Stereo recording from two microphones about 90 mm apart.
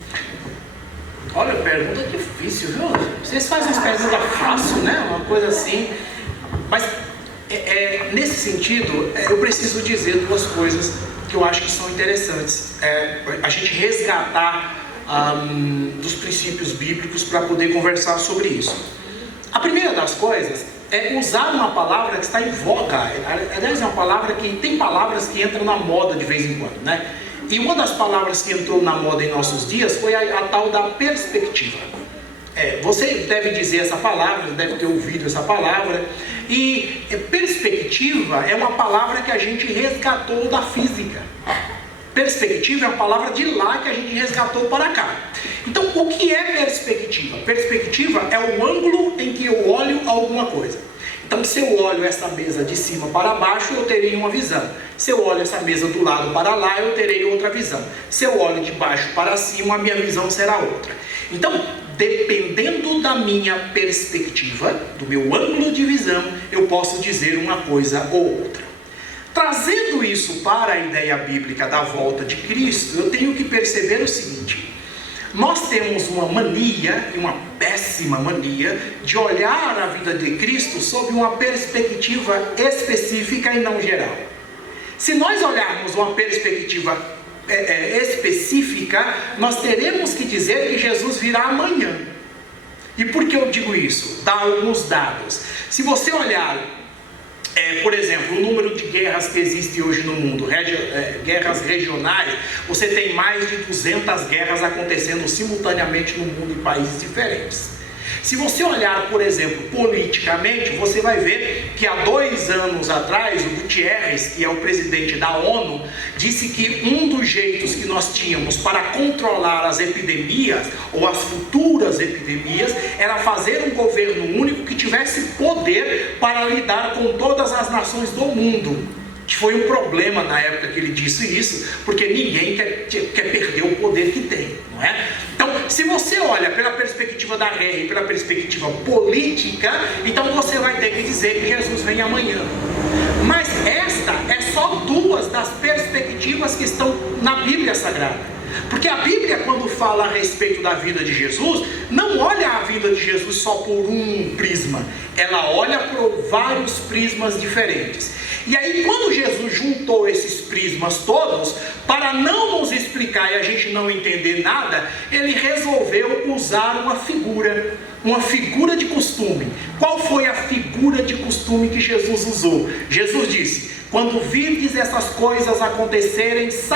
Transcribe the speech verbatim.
Olha, pergunta difícil, viu? Vocês fazem umas perguntas fáceis, né? Uma coisa assim. Mas, é, é, nesse sentido, é, eu preciso dizer duas coisas que eu acho que são interessantes. É, a gente resgatar um, dos princípios bíblicos para poder conversar sobre isso. A primeira das coisas é usar uma palavra que está em voga. Aliás, é uma palavra que tem palavras que entram na moda de vez em quando, né? E uma das palavras que entrou na moda em nossos dias foi a, a tal da perspectiva. É, você deve dizer essa palavra, deve ter ouvido essa palavra. E é, perspectiva é uma palavra que a gente resgatou da física. Perspectiva é uma palavra de lá que a gente resgatou para cá. Então, o que é perspectiva? Perspectiva é o ângulo em que eu olho alguma coisa. Então, se eu olho essa mesa de cima para baixo, eu terei uma visão. Se eu olho essa mesa do lado para lá, eu terei outra visão. Se eu olho de baixo para cima, a minha visão será outra. Então, dependendo da minha perspectiva, do meu ângulo de visão, eu posso dizer uma coisa ou outra. Trazendo isso para a ideia bíblica da volta de Cristo, eu tenho que perceber o seguinte: nós temos uma mania, e uma péssima mania, de olhar a vida de Cristo sob uma perspectiva específica e não geral. Se nós olharmos uma perspectiva é, é, específica, nós teremos que dizer que Jesus virá amanhã. E por que eu digo isso? Dá alguns dados. Se você olhar, é, por exemplo, o número de guerras que existe hoje no mundo, regi é, guerras regionais, você tem mais de duzentas guerras acontecendo simultaneamente no mundo em países diferentes. Se você olhar, por exemplo, politicamente, você vai ver que há dois anos atrás, o Guterres, que é o presidente da ONU, disse que um dos jeitos que nós tínhamos para controlar as epidemias, ou as futuras epidemias, era fazer um governo único que tivesse poder para lidar com todas as nações do mundo. Que foi um problema na época que ele disse isso, porque ninguém quer, quer perder o poder que tem, não é? Então, se você olha pela perspectiva da guerra e pela perspectiva política, então você vai ter que dizer que Jesus vem amanhã. Mas esta é só duas das perspectivas que estão na Bíblia Sagrada. Porque a Bíblia, quando fala a respeito da vida de Jesus, não olha a vida de Jesus só por um prisma. Ela olha por vários prismas diferentes. E aí, quando Jesus juntou esses prismas todos, para não nos explicar e a gente não entender nada, ele resolveu usar uma figura, uma figura de costume. Qual foi a figura de costume que Jesus usou? Jesus disse: quando virdes essas coisas acontecerem,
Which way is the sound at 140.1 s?
15° left (ahead or behind).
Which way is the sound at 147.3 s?
20° left (ahead or behind).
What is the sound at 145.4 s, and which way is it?
A man's voice, 15° left (ahead or behind).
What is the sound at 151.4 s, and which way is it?
Speech, 25° right (ahead or behind).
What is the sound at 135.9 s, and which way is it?
A woman's voice, 20° left (ahead or behind).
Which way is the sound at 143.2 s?
20° left (ahead or behind).